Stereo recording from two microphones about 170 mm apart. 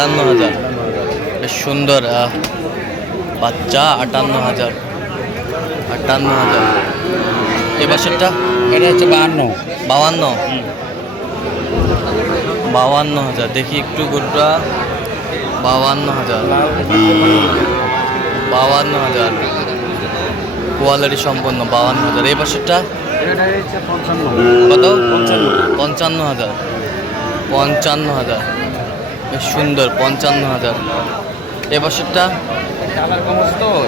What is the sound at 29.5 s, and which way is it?
Speech, centre (ahead or behind).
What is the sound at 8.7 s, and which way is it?
Speech, 55° left (ahead or behind).